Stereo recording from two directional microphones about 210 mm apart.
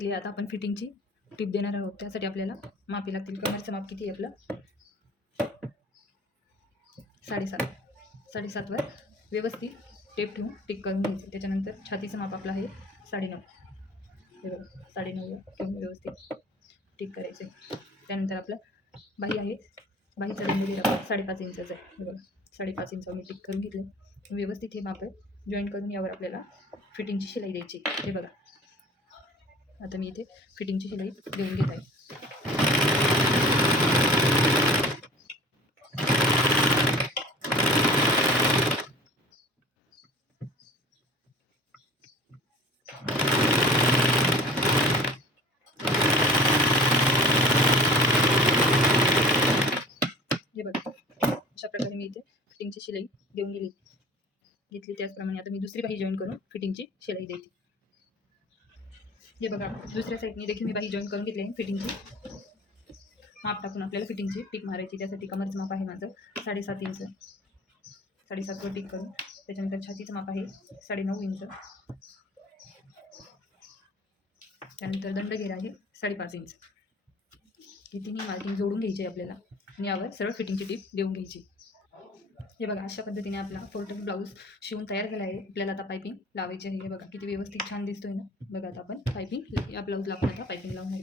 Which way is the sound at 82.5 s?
55° left (ahead or behind).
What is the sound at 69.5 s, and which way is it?
Speech, 50° left (ahead or behind).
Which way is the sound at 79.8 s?
55° left (ahead or behind).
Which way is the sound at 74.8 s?
55° left (ahead or behind).